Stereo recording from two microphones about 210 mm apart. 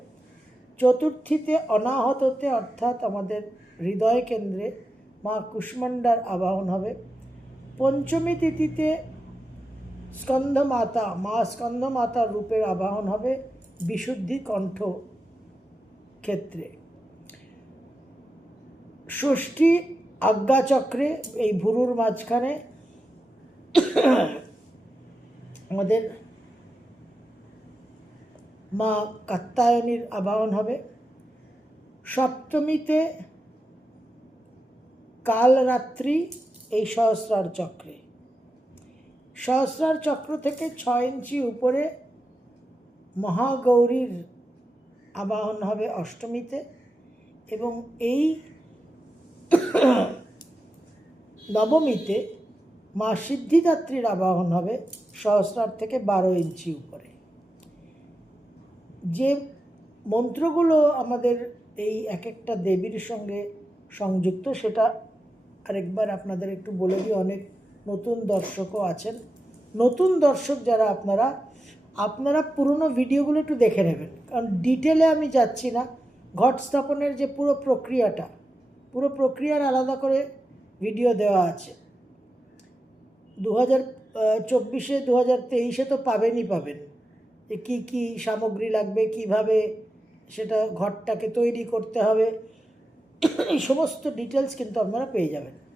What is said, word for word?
চতুর্থীতে অনাহততে অর্থাৎ আমাদের হৃদয় কেন্দ্রে মা কুষ্মাণ্ডার আবাহন হবে। পঞ্চমী তিথিতে স্কন্ধমাতা মা স্কন্ধমাতার রূপের আবাহন হবে বিশুদ্ধি কণ্ঠ ক্ষেত্রে। ষষ্ঠী আজ্ঞাচক্রে এই ভুরুর মাঝখানে আমাদের মা কাত্যায়নীর আবাহন হবে। সপ্তমীতে কালরাত্রি এই সহস্রার চক্রে, সহস্রার চক্র থেকে ছয় ইঞ্চি উপরে মহাগৌরীর আবাহন হবে অষ্টমীতে, এবং এই নবমীতে মা সিদ্ধিদাত্রীর আবাহন হবে সহস্রার থেকে বারো ইঞ্চি উপরে। যে মন্ত্রগুলো আমাদের এই এক একটা দেবীর সঙ্গে সংযুক্ত সেটা আরেকবার আপনাদের একটু বলে দিই। অনেক নতুন দর্শকও আছেন, নতুন দর্শক যারা আপনারা আপনারা পুরনো ভিডিওগুলো একটু দেখে নেবেন, কারণ ডিটেলে আমি যাচ্ছি না। ঘট স্থাপনের যে পুরো প্রক্রিয়াটা, পুরো প্রক্রিয়ার আলাদা করে ভিডিও দেওয়া আছে। দু হাজার চব্বিশে দু হাজার তেইশে তো পাবেনই পাবেন, যে কী কী সামগ্রী লাগবে, কিভাবে সেটা ঘরটাকে তৈরি করতে হবে, এই সমস্ত ডিটেলস কিন্তু আপনারা পেয়ে যাবেন।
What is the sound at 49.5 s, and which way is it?
Cough, 5° left (ahead or behind).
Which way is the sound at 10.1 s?
5° left (ahead or behind).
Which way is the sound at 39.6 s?
5° left (ahead or behind).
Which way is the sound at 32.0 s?
5° left (ahead or behind).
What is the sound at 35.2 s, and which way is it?
Speech, 10° left (ahead or behind).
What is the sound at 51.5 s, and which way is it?
A woman's voice, centre (ahead or behind).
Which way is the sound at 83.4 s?
5° left (ahead or behind).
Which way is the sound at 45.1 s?
Centre (ahead or behind).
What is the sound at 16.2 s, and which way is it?
A woman's voice, 5° left (ahead or behind).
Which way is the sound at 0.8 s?
10° left (ahead or behind).